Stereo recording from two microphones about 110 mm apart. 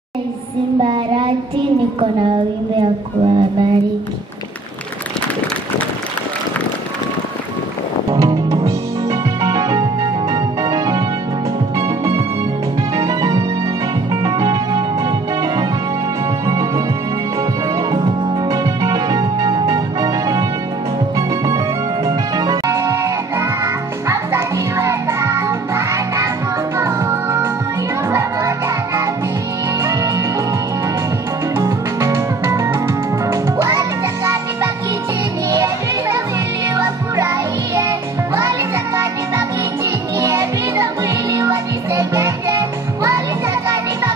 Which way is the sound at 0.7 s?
50° right (ahead or behind).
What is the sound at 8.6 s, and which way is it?
Music, 35° right (ahead or behind).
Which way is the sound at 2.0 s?
50° right (ahead or behind).